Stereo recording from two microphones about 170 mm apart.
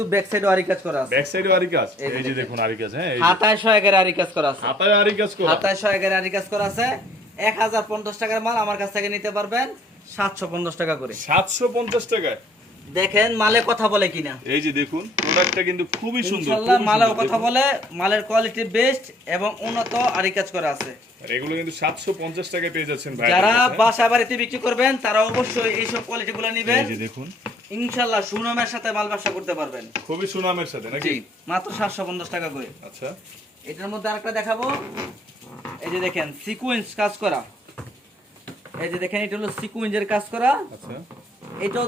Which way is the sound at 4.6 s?
85° right.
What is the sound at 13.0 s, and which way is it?
Speech, 15° right (ahead or behind).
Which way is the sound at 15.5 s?
65° right (ahead or behind).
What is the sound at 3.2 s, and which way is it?
Speech, 20° right (ahead or behind).